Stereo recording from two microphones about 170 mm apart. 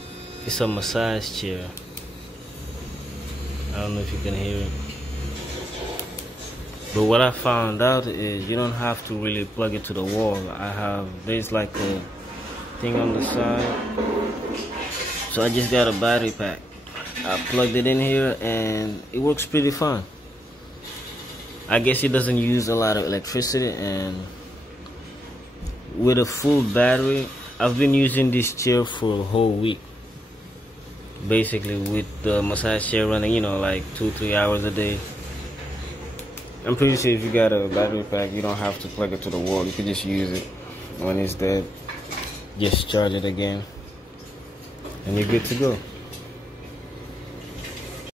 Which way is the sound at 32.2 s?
10° left (ahead or behind).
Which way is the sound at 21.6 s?
10° left (ahead or behind).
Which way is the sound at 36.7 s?
15° left (ahead or behind).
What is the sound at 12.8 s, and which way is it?
Speech, 10° left (ahead or behind).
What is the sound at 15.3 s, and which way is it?
Speech, 5° left (ahead or behind).